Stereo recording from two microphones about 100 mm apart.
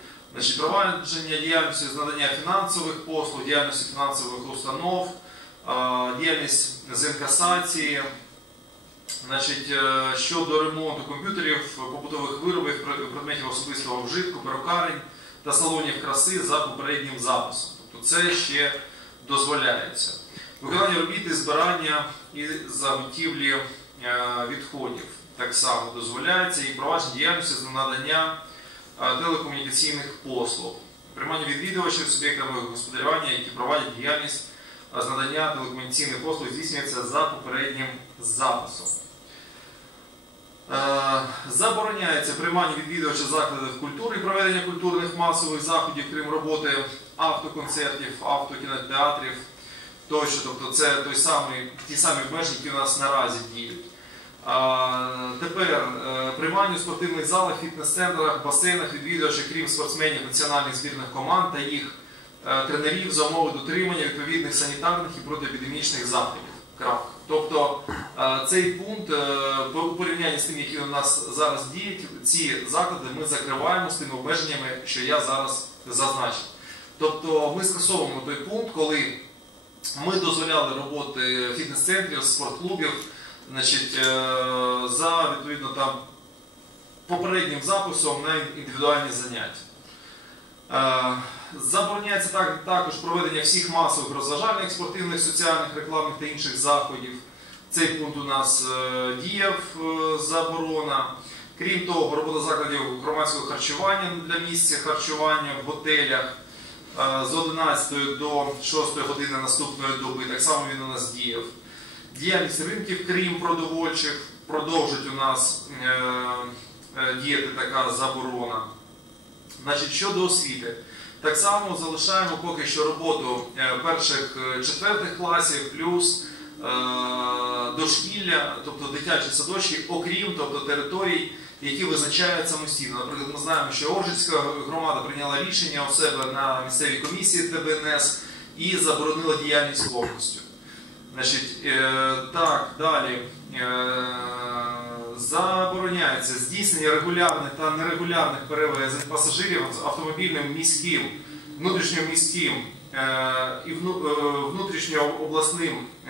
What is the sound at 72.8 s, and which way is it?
A man's voice, centre (ahead or behind).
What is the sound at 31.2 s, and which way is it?
Speech, centre (ahead or behind).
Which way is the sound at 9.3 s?
Centre (ahead or behind).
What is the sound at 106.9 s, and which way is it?
A man's voice, 5° left (ahead or behind).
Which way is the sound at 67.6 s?
5° left (ahead or behind).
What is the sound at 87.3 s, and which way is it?
A man's voice, centre (ahead or behind).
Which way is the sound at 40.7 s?
10° left (ahead or behind).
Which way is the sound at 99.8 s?
5° left (ahead or behind).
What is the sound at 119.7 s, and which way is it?
A man's voice, centre (ahead or behind).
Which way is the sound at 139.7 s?
Centre (ahead or behind).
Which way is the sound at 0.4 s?
5° left (ahead or behind).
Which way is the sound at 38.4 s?
Centre (ahead or behind).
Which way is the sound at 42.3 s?
5° right (ahead or behind).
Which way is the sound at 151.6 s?
5° left (ahead or behind).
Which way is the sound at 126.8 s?
Centre (ahead or behind).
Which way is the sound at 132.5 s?
5° left (ahead or behind).